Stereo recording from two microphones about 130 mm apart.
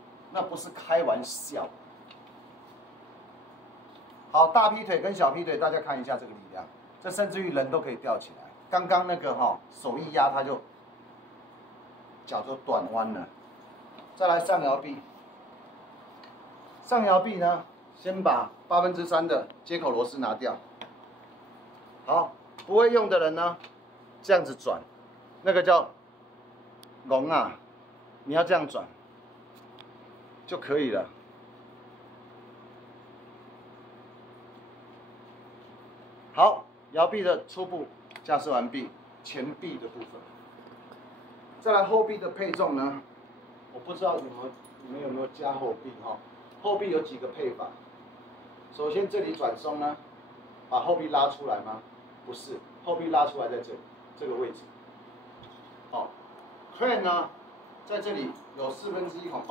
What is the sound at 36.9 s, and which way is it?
A man's voice, 10° left (ahead or behind).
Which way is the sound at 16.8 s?
20° left (ahead or behind).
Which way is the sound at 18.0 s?
Centre (ahead or behind).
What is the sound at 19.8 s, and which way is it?
A man's voice, 10° left (ahead or behind).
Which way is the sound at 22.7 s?
10° left (ahead or behind).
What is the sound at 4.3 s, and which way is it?
A man's voice, 25° left (ahead or behind).